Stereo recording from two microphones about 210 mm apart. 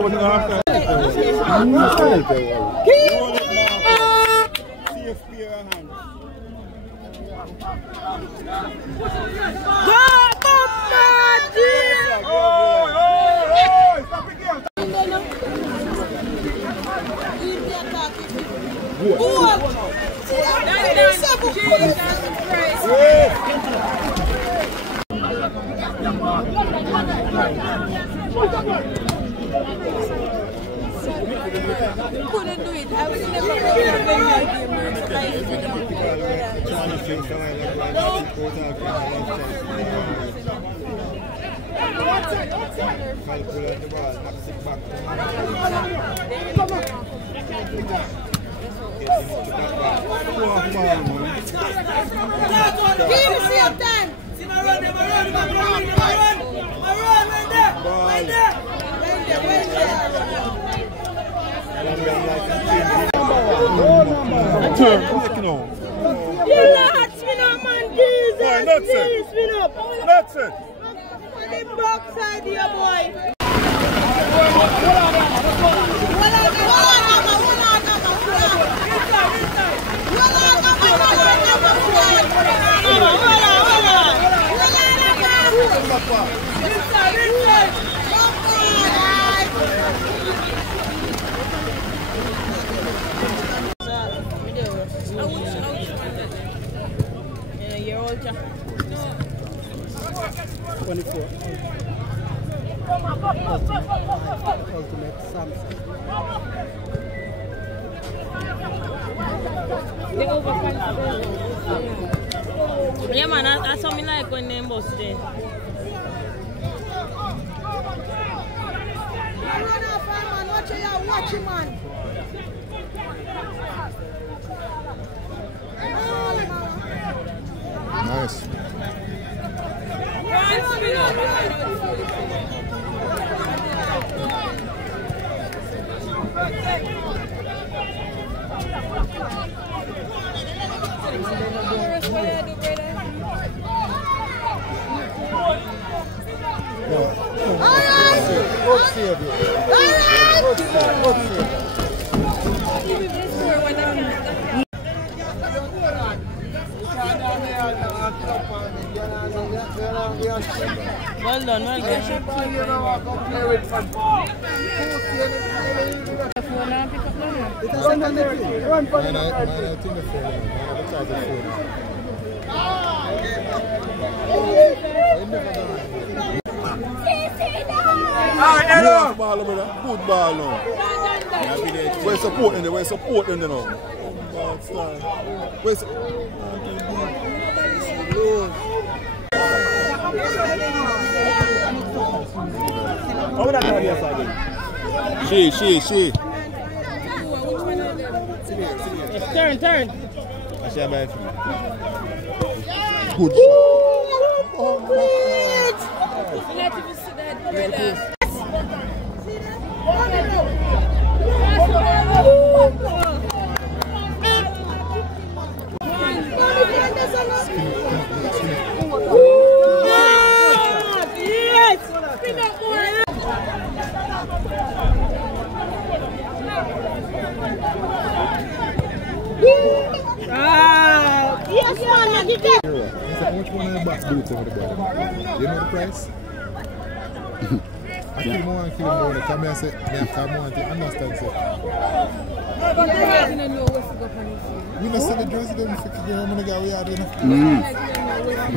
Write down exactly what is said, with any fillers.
¿Quién? Couldn't do it. I was never you lads, spin up, man, Jesus, please, spin up. That's it. The backside here, boy. twenty-four. Ultimate Samsung. They overpriced. Yeah, man, that's something like when they bust there. Run off, man. Watch your watch, man. Nice. Well done, well done. Ah, ball, good ball now. We're supporting it, we're supporting it now. We're She, she, she. Turn, turn. Good shot. Oh, yes, man, get that. How much one of the back boots over the bottom? You know the price? I feel more and feel more. Come here and say, I want to understand. We don't see the dress, don't fix it. I'm going to go out.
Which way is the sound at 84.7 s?
45° left (ahead or behind).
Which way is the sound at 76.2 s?
35° left (ahead or behind).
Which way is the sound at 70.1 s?
50° right (ahead or behind).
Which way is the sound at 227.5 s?
20° left (ahead or behind).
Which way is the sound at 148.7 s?
45° left (ahead or behind).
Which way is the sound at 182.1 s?
20° right (ahead or behind).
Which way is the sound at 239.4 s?
60° left (ahead or behind).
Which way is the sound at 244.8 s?
40° left (ahead or behind).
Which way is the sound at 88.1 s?
40° left (ahead or behind).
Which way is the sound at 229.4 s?
40° left (ahead or behind).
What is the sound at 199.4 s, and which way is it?
Speech, 35° left (ahead or behind).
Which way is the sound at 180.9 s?
30° left (ahead or behind).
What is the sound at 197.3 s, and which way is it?
Chatter, 60° left (ahead or behind).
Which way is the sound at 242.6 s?
35° left (ahead or behind).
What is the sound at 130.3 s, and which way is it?
Hubbub, 60° left (ahead or behind).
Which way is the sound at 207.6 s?
40° left (ahead or behind).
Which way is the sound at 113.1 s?
60° left (ahead or behind).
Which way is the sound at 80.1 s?
45° left (ahead or behind).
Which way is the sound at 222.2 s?
40° left (ahead or behind).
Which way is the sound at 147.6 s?
45° left (ahead or behind).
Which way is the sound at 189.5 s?
50° left (ahead or behind).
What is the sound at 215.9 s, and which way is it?
Chatter, 50° left (ahead or behind).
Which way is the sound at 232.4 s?
35° left (ahead or behind).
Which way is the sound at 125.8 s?
60° left (ahead or behind).